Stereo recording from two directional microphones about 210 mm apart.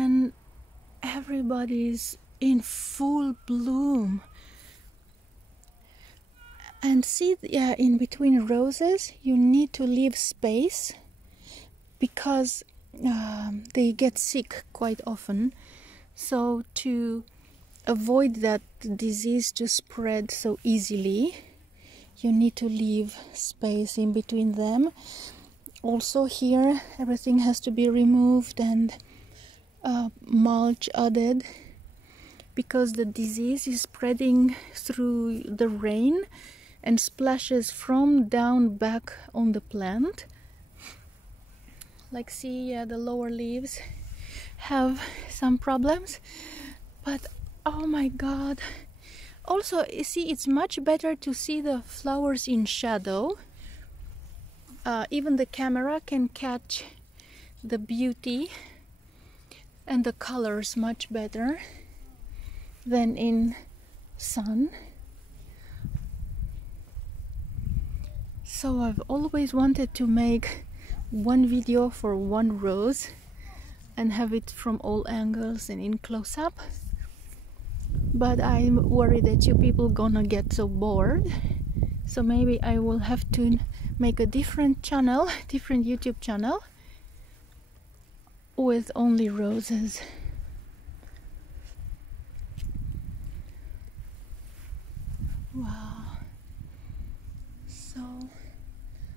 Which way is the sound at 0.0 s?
5° right (ahead or behind).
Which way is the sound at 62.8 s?
5° right (ahead or behind).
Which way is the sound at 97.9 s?
10° right (ahead or behind).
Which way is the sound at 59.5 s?
Centre (ahead or behind).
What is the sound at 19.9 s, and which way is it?
Speech, 15° right (ahead or behind).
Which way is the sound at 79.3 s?
10° right (ahead or behind).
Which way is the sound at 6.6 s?
20° right (ahead or behind).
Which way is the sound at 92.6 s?
Centre (ahead or behind).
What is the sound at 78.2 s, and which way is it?
Speech, 10° right (ahead or behind).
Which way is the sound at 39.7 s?
5° right (ahead or behind).